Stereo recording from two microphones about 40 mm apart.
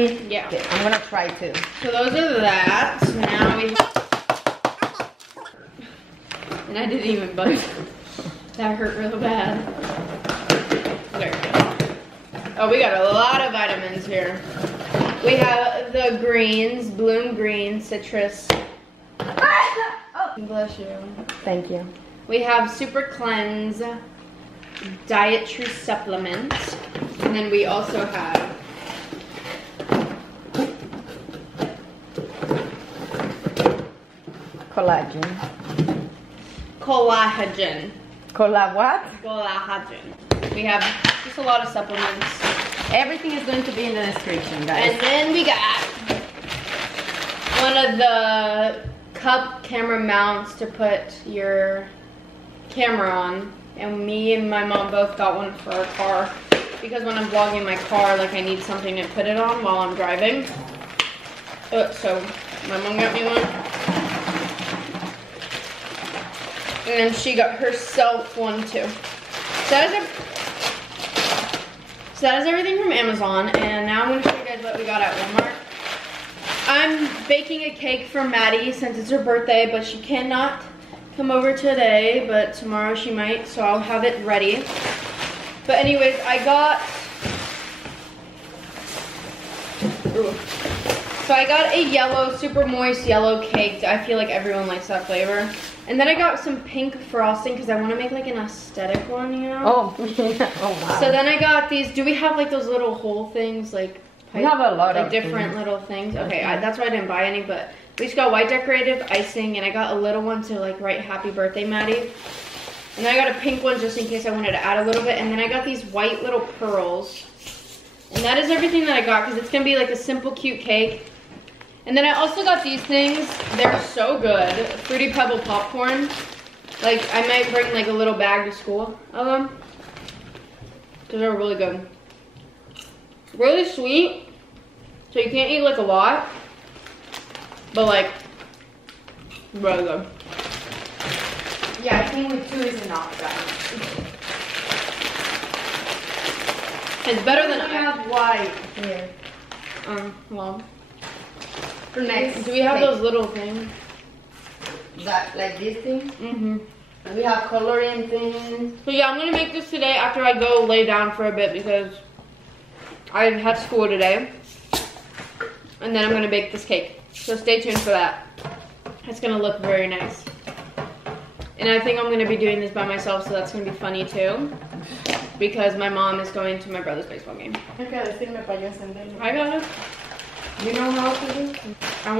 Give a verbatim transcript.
Yeah. Okay, I'm gonna try too. So those are that. So now we have... And I didn't even bite. That hurt real bad. There we go. Oh, we got a lot of vitamins here. We have the greens, Bloom Green, citrus. Oh, bless you. Thank you. We have Super Cleanse Dietary Supplement. And then we also have collagen. Collagen. Colla what? Collagen. We have just a lot of supplements. Everything is going to be in the description, guys. And then we got one of the cup camera mounts to put your camera on. And me and my mom both got one for our car. Because when I'm vlogging my car, like I need something to put it on while I'm driving. Uh, so my mom got me one. And then she got herself one too. So that is, a, so that is everything from Amazon. And now I'm going to show you guys what we got at Walmart. I'm baking a cake for Maddie since it's her birthday, but she cannot come over today, but tomorrow she might, so I'll have it ready. But anyways, I got, ooh. so I got a yellow, super moist yellow cake. I feel like everyone likes that flavor. And then I got some pink frosting because I want to make like an aesthetic one, you know? Oh, oh wow. So then I got these, do we have like those little hole things? Like pipe, we have a lot like of different things. little things. Okay, I, that's why I didn't buy any, but we just got white decorative icing, and I got a little one to like write happy birthday, Maddie. And then I got a pink one just in case I wanted to add a little bit. And then I got these white little pearls. And that is everything that I got because it's going to be like a simple, cute cake. And then I also got these things. They're so good. Fruity Pebble popcorn. Like, I might bring like a little bag to school of them. Because they're really good. Really sweet. So you can't eat like a lot. But like, really good. Yeah, I think with two is enough, guys. It's better than I have white here. Um, well. For next, do we have plate. those little things? That, like this thing? Mm-hmm. And we have coloring things. So yeah, I'm gonna make this today after I go lay down for a bit because I have school today. And then I'm gonna bake this cake. So stay tuned for that. It's gonna look very nice. And I think I'm gonna be doing this by myself, so that's gonna be funny too. Because my mom is going to my brother's baseball game. I got it. You know how to do? I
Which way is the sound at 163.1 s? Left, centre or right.
Centre.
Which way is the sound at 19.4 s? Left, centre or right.
Right.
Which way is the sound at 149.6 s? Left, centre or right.
Centre.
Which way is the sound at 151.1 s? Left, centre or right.
Centre.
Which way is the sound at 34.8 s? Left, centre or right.
Right.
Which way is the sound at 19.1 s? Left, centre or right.
Centre.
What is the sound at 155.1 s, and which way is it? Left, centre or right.
Speech, right.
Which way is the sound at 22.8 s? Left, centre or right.
Centre.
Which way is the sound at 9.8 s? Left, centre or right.
Centre.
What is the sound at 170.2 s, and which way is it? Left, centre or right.
Music, right.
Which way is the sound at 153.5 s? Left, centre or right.
Right.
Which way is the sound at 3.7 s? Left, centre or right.
Centre.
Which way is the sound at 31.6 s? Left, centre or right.
Centre.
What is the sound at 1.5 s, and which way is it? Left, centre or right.
Speech, centre.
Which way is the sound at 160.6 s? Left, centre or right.
Centre.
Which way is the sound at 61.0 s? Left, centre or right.
Centre.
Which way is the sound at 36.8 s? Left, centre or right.
Centre.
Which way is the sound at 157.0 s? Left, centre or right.
Right.